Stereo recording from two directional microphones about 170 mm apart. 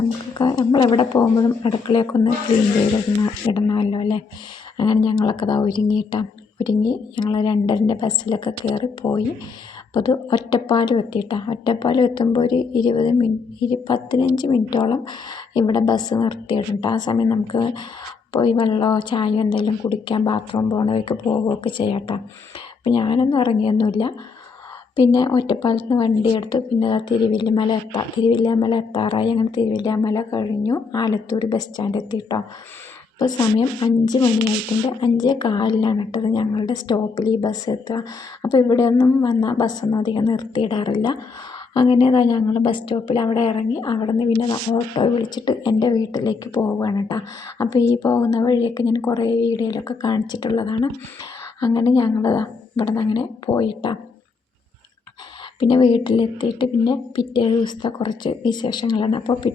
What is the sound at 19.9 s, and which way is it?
A woman's voice, 30° left (ahead or behind).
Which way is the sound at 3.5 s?
25° left (ahead or behind).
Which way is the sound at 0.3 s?
25° left (ahead or behind).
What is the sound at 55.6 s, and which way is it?
A woman's voice, 30° left (ahead or behind).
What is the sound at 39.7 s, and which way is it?
A woman's voice, 25° left (ahead or behind).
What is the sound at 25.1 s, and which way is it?
A woman's voice, 25° left (ahead or behind).